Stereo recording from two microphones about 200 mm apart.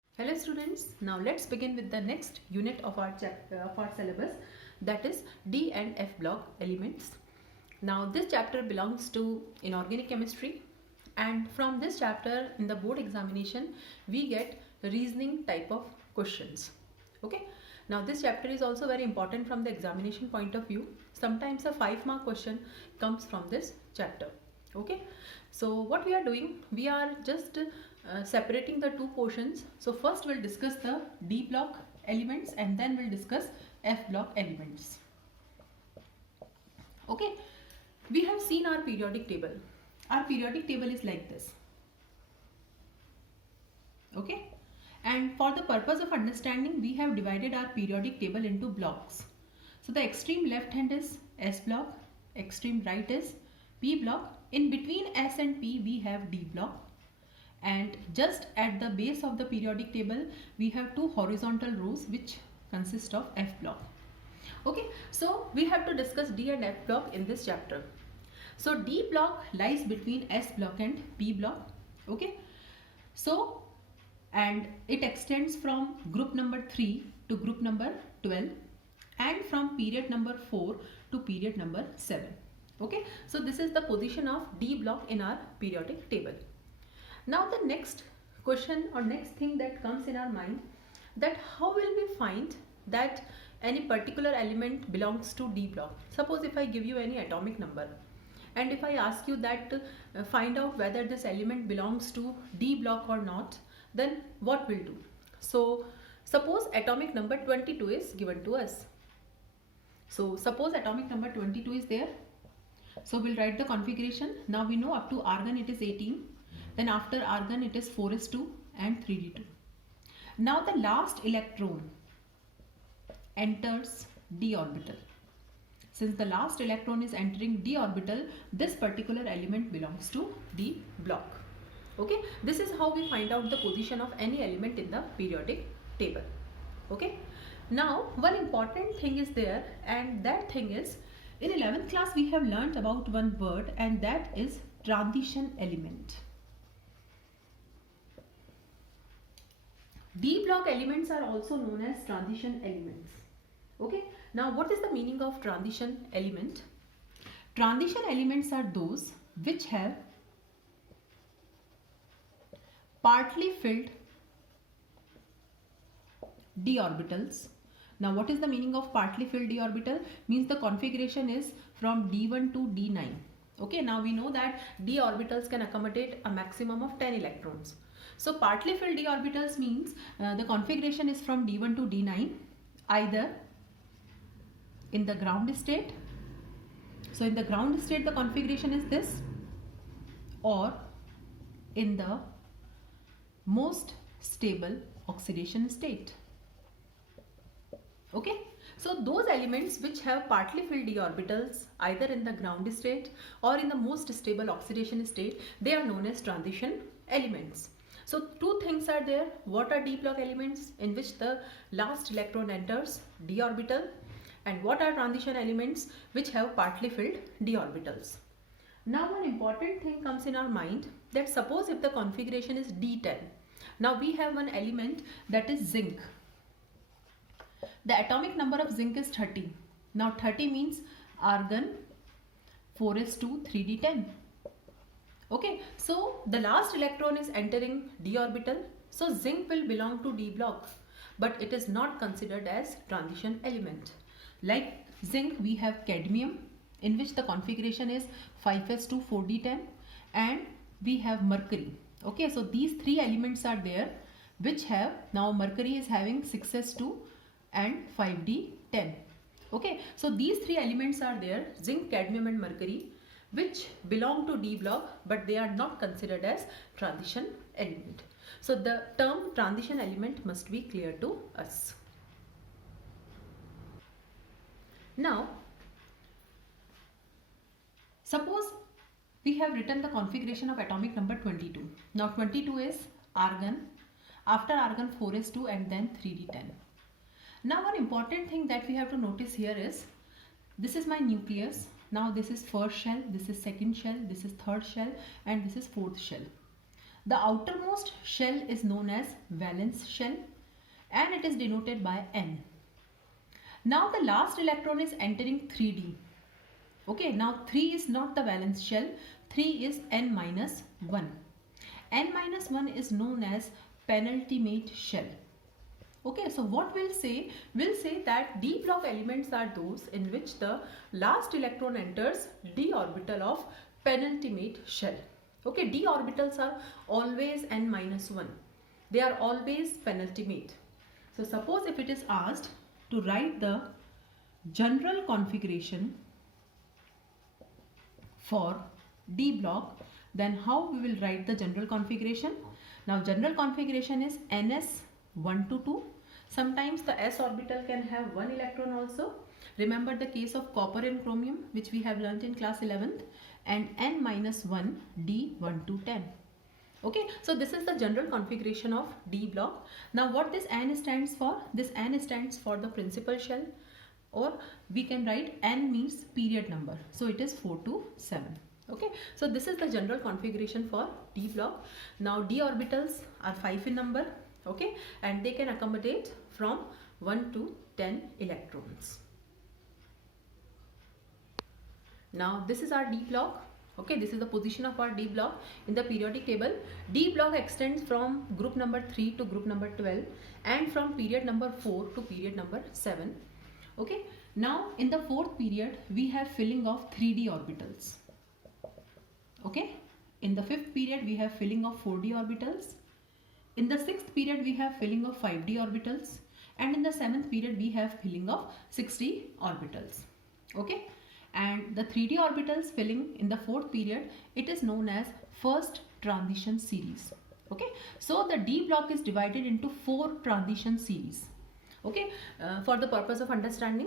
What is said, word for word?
Hello students, now let's begin with the next unit of our chapter of our syllabus, that is D and F block elements. Now this chapter belongs to inorganic chemistry, and from this chapter in the board examination we get reasoning type of questions. Okay, now this chapter is also very important from the examination point of view. Sometimes a five mark question comes from this chapter. Okay, so what we are doing, we are just uh, separating the two portions. So first we'll discuss the D block elements and then we'll discuss F block elements. Okay, we have seen our periodic table. Our periodic table is like this. Okay, and for the purpose of understanding, we have divided our periodic table into blocks. So the extreme left hand is S block, extreme right is P block. In between S and P we have D block, and just at the base of the periodic table we have two horizontal rows which consist of F block. Okay, so we have to discuss D and F block in this chapter. So D block lies between S block and P block. Okay, so and it extends from group number three to group number twelve and from period number four to period number seven. Okay, so this is the position of D block in our periodic table. Now the next question or next thing that comes in our mind, that how will we find that any particular element belongs to D block? Suppose if I give you any atomic number and if I ask you that uh, find out whether this element belongs to D block or not, then what will do? So suppose atomic number twenty-two is given to us. So suppose atomic number twenty-two is there. So we'll write the configuration. Now we know up to argon it is eighteen, then after argon it is four s two and three d two. Now the last electron enters d orbital. Since the last electron is entering d orbital, this particular element belongs to D block. Okay, this is how we find out the position of any element in the periodic table. Okay, now one important thing is there, and that thing is, in eleventh class we have learnt about one word, and that is transition element. D block elements are also known as transition elements. Okay, now what is the meaning of transition element? Transition elements are those which have partly filled d orbitals. Now what is the meaning of partly filled d orbital? Means the configuration is from d one to d nine. Okay, now we know that d orbitals can accommodate a maximum of ten electrons. So partly filled d orbitals means uh, the configuration is from d one to d nine, either in the ground state. So in the ground state the configuration is this, or in the most stable oxidation state. Okay, so those elements which have partly filled d orbitals either in the ground state or in the most stable oxidation state, they are known as transition elements. So two things are there. What are D block elements? In which the last electron enters d orbital, and what are transition elements which have partly filled d orbitals. Now one important thing comes in our mind, that suppose if the configuration is d ten. Now we have one element that is zinc. The atomic number of zinc is thirty. Now thirty means argon four s two three d ten. Okay, so the last electron is entering d orbital. So zinc will belong to d block, but it is not considered as transition element. Like zinc, we have cadmium, in which the configuration is five s two four d ten, and we have mercury. Okay, so these three elements are there which have, now mercury is having six s two and five d ten. Okay, so these three elements are there, zinc, cadmium and mercury, which belong to d block, but they are not considered as transition element. So the term transition element must be clear to us. Now, suppose we have written the configuration of atomic number twenty-two. Now twenty-two is argon, after argon four s two and then three d ten. Now one important thing that we have to notice here is, this is my nucleus. Now this is first shell, this is second shell, this is third shell and this is fourth shell. The outermost shell is known as valence shell and it is denoted by N. Now the last electron is entering three d. Okay, now three is not the valence shell, three is N minus one. N minus one is known as penultimate shell. Okay, so what we'll say, we'll say that d block elements are those in which the last electron enters d orbital of penultimate shell. Okay, d orbitals are always N minus one. They are always penultimate. So suppose if it is asked to write the general configuration for d block, then how we will write the general configuration? Now general configuration is N s one to two. Sometimes the s orbital can have one electron also. Remember the case of copper and chromium which we have learnt in class eleventh, and N minus one d one to ten. Okay, so this is the general configuration of d block. Now what this N stands for? This N stands for the principal shell, or we can write N means period number. So it is four to seven. Okay, so this is the general configuration for d block. Now d orbitals are five in number. Okay, and they can accommodate from one to ten electrons. Now this is our d block. Okay, this is the position of our d block in the periodic table. D block extends from group number three to group number twelve and from period number four to period number seven. Okay, now in the fourth period we have filling of three d orbitals. Okay, in the fifth period we have filling of four d orbitals. In the sixth period we have filling of five d orbitals, and in the seventh period we have filling of six d orbitals. Okay, and the three d orbitals filling in the fourth period, it is known as first transition series. Okay, so the d block is divided into four transition series. Okay, uh, for the purpose of understanding,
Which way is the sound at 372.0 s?
60° right (ahead or behind).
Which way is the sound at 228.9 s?
45° right (ahead or behind).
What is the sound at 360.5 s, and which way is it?
A woman's voice, 45° right (ahead or behind).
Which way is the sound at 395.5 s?
45° right (ahead or behind).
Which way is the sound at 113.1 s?
45° right (ahead or behind).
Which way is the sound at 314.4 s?
45° right (ahead or behind).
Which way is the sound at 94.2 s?
65° right (ahead or behind).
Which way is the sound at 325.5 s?
65° right (ahead or behind).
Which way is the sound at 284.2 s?
45° right (ahead or behind).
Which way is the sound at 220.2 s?
65° right (ahead or behind).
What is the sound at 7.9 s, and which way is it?
A woman's voice, 65° right (ahead or behind).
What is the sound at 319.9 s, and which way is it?
A woman's voice, 65° right (ahead or behind).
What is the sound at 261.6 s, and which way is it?
Speech, 65° right (ahead or behind).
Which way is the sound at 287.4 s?
50° right (ahead or behind).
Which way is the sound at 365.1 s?
45° right (ahead or behind).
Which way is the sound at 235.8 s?
55° right (ahead or behind).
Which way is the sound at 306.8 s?
50° right (ahead or behind).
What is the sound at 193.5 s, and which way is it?
A woman's voice, 40° right (ahead or behind).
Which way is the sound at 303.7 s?
45° right (ahead or behind).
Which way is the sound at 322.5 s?
65° right (ahead or behind).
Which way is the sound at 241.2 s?
65° right (ahead or behind).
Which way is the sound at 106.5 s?
65° right (ahead or behind).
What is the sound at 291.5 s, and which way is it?
A woman's voice, 45° right (ahead or behind).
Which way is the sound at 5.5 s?
65° right (ahead or behind).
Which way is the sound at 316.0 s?
45° right (ahead or behind).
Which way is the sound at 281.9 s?
45° right (ahead or behind).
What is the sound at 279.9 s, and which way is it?
A woman's voice, 45° right (ahead or behind).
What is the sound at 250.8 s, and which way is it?
A woman's voice, 45° right (ahead or behind).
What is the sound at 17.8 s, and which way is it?
A woman's voice, 60° right (ahead or behind).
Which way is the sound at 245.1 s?
45° right (ahead or behind).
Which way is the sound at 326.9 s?
65° right (ahead or behind).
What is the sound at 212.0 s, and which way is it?
Speech, 65° right (ahead or behind).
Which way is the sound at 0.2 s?
65° right (ahead or behind).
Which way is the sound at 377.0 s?
60° right (ahead or behind).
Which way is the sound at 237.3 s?
65° right (ahead or behind).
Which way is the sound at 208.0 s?
55° right (ahead or behind).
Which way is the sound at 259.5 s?
45° right (ahead or behind).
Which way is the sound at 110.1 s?
60° right (ahead or behind).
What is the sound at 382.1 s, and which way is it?
A woman's voice, 60° right (ahead or behind).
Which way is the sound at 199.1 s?
55° right (ahead or behind).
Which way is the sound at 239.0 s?
65° right (ahead or behind).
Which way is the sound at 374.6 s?
65° right (ahead or behind).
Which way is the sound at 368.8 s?
50° right (ahead or behind).